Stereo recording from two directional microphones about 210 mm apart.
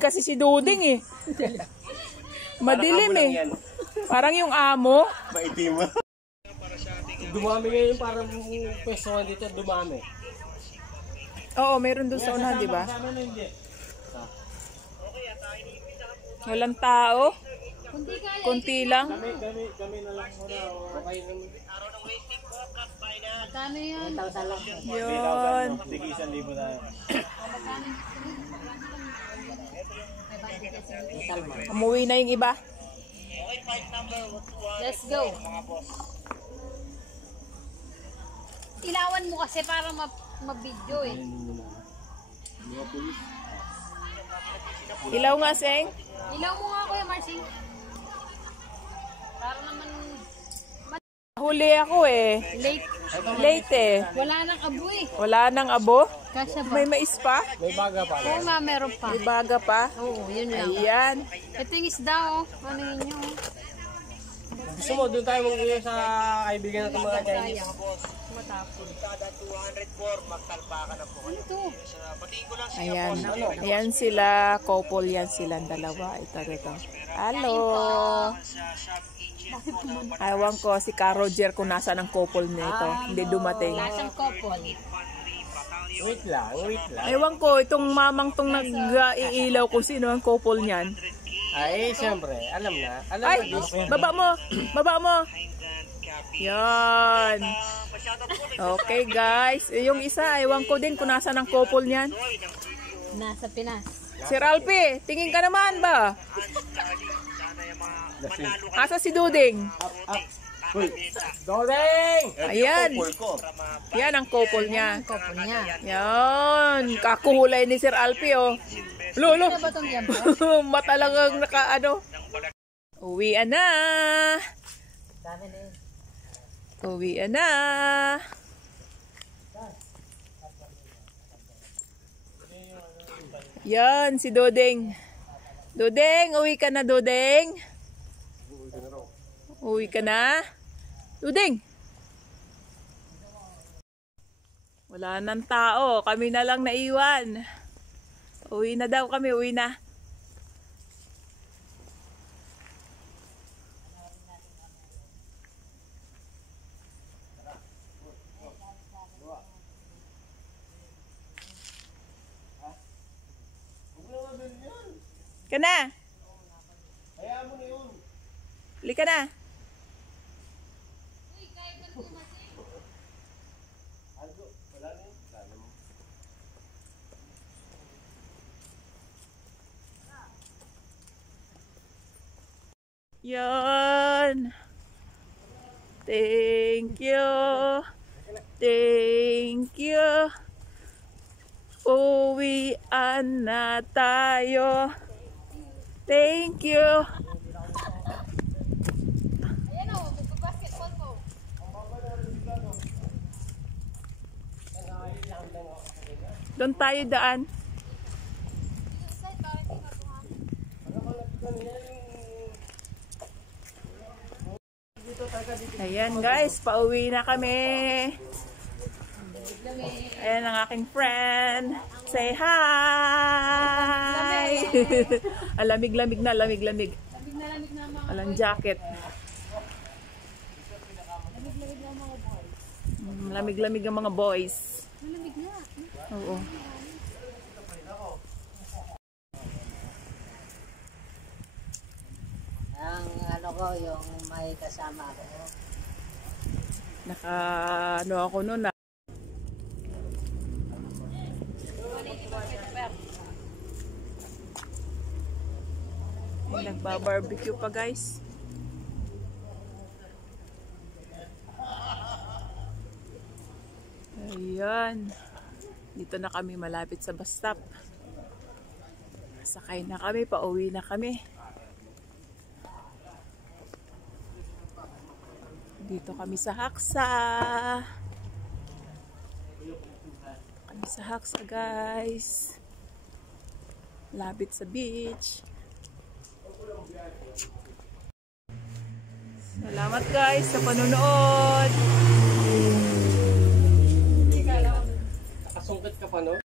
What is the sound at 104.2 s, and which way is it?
Speech, 5° left (ahead or behind).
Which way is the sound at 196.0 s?
10° left (ahead or behind).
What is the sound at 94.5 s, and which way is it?
Music, 25° left (ahead or behind).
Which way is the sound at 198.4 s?
15° left (ahead or behind).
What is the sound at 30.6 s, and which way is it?
Speech, 50° left (ahead or behind).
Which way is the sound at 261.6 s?
45° left (ahead or behind).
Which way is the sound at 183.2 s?
Centre (ahead or behind).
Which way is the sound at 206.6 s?
10° left (ahead or behind).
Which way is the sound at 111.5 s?
10° left (ahead or behind).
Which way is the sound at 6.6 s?
50° left (ahead or behind).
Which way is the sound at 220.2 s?
5° left (ahead or behind).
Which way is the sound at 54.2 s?
35° right (ahead or behind).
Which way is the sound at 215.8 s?
10° left (ahead or behind).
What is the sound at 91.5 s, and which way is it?
Speech, centre (ahead or behind).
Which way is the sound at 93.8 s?
10° left (ahead or behind).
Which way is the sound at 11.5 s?
10° left (ahead or behind).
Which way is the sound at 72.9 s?
15° left (ahead or behind).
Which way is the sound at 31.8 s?
15° left (ahead or behind).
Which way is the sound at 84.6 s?
50° left (ahead or behind).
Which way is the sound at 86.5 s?
40° left (ahead or behind).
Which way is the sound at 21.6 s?
20° right (ahead or behind).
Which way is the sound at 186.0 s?
Centre (ahead or behind).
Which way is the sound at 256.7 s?
5° left (ahead or behind).